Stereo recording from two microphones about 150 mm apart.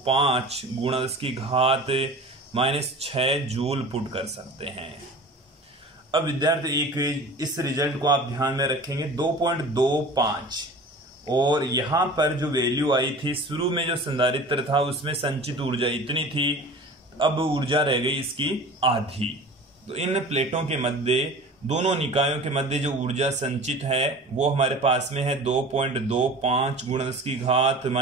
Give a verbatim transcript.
पाँच गुणा इसकी घात माइनस छः जूल पुट कर सकते हैं। अब विद्यार्थी एक इस रिजल्ट को आप ध्यान में रखेंगे, दो पॉइंट दो पाँच और यहाँ पर जो वैल्यू आई थी शुरू में जो संधारित्र था उसमें संचित ऊर्जा इतनी थी, अब ऊर्जा रह गई इसकी आधी। तो इन प्लेटों के मध्य दोनों निकायों के मध्य जो ऊर्जा संचित है वो हमारे पास में है दो पॉइंट दो पाँच गुणा इसकी घात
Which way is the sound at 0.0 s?
40° right (ahead or behind).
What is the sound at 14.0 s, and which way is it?
A man's voice, 35° right (ahead or behind).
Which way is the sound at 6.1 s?
30° right (ahead or behind).